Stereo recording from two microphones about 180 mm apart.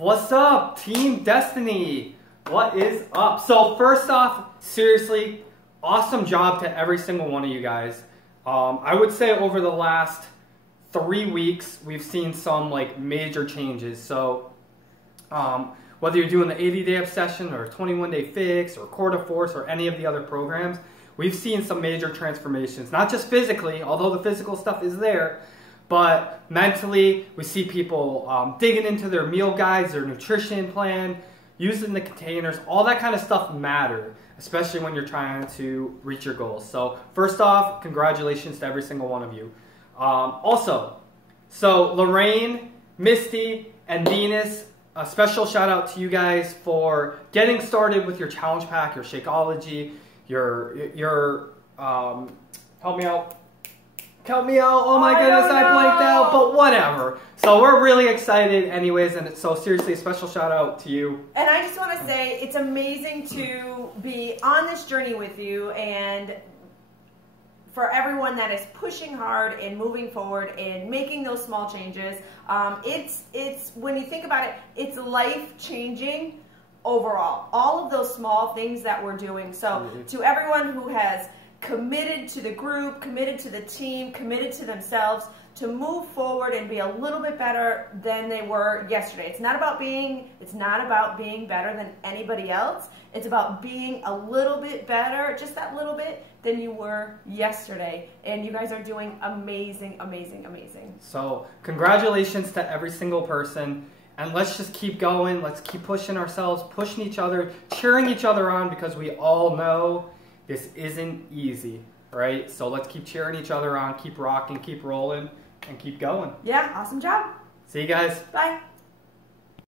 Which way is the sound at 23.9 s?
Centre (ahead or behind).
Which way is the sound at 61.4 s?
20° right (ahead or behind).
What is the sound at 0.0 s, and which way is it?
Speech, centre (ahead or behind).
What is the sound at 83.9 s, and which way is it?
A woman's voice, 20° right (ahead or behind).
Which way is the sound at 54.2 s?
Centre (ahead or behind).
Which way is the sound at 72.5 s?
20° right (ahead or behind).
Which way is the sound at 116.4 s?
20° right (ahead or behind).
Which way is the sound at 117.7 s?
Centre (ahead or behind).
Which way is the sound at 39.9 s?
Centre (ahead or behind).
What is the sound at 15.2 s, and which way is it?
Speech, centre (ahead or behind).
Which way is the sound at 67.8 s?
15° right (ahead or behind).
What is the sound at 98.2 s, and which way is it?
A woman's voice, 20° right (ahead or behind).